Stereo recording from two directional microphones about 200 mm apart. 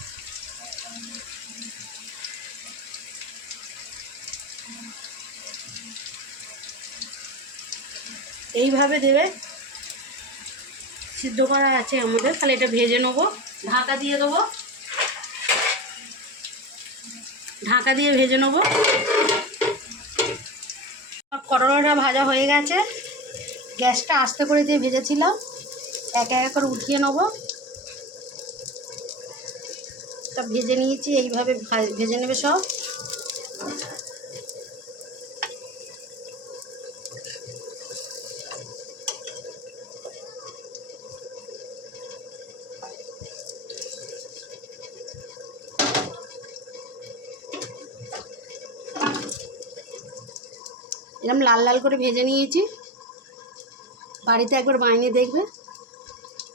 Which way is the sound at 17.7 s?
60° right (ahead or behind).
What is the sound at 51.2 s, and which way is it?
Speech, 55° right (ahead or behind).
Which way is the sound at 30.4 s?
35° right (ahead or behind).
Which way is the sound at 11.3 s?
60° right (ahead or behind).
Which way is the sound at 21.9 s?
20° right (ahead or behind).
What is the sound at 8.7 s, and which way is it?
Speech, 60° right (ahead or behind).